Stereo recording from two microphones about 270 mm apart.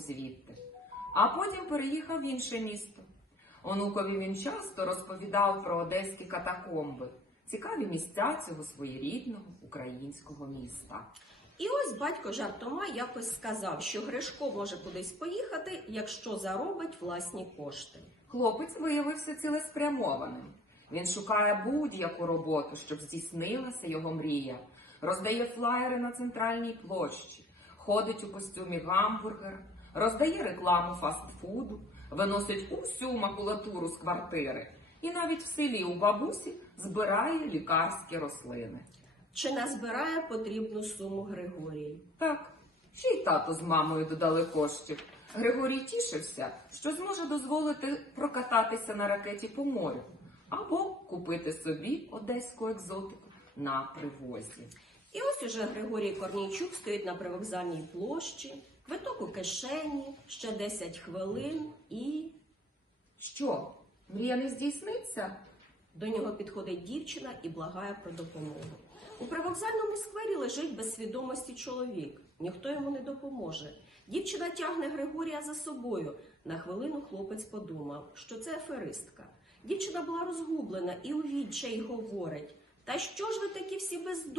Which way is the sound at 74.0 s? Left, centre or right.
Centre.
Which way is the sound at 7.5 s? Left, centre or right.
Centre.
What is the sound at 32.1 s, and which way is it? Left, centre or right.
Speech, centre.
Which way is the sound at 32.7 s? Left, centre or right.
Left.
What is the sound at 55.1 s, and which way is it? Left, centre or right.
A woman's voice, centre.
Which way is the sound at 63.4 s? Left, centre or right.
Centre.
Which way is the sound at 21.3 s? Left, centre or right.
Centre.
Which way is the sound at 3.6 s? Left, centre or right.
Centre.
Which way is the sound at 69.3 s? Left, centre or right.
Centre.